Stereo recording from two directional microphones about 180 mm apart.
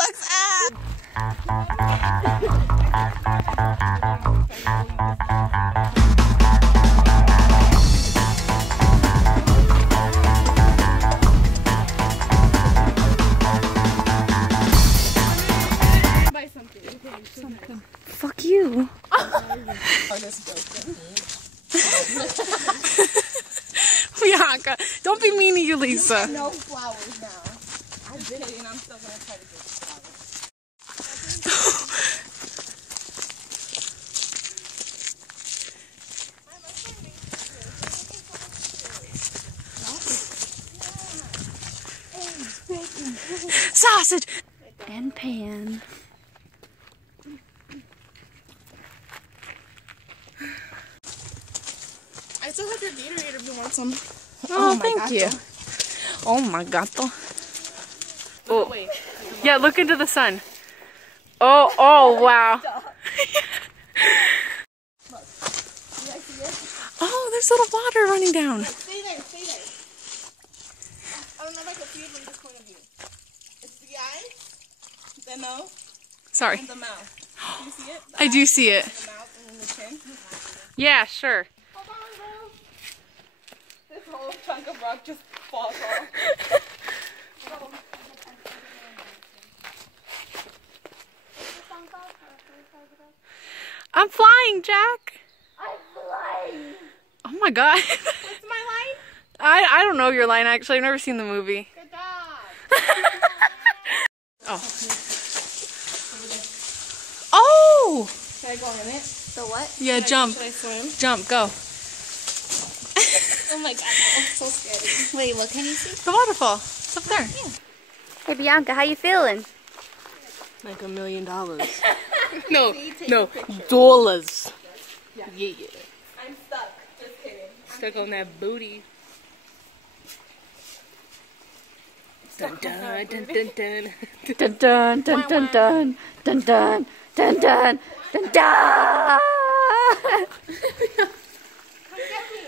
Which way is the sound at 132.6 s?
60° left (ahead or behind).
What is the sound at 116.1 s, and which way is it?
Speech, 5° left (ahead or behind).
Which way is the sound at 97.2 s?
5° right (ahead or behind).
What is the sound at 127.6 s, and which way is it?
Speech, 65° left (ahead or behind).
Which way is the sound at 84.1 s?
15° left (ahead or behind).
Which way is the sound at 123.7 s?
15° left (ahead or behind).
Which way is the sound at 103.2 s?
20° left (ahead or behind).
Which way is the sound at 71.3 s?
20° right (ahead or behind).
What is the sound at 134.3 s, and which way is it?
Speech, 15° right (ahead or behind).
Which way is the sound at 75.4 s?
50° right (ahead or behind).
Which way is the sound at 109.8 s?
Centre (ahead or behind).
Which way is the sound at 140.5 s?
60° right (ahead or behind).